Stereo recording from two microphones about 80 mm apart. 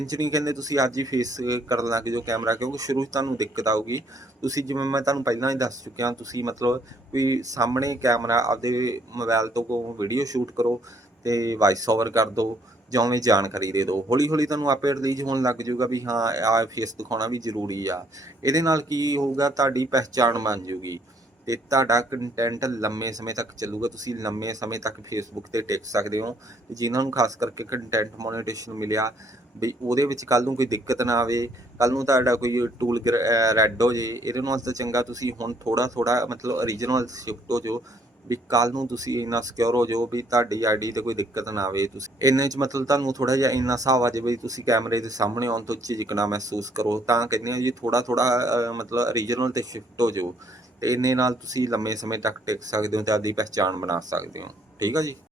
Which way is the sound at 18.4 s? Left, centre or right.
Right.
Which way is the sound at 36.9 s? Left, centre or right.
Right.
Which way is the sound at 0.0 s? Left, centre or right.
Right.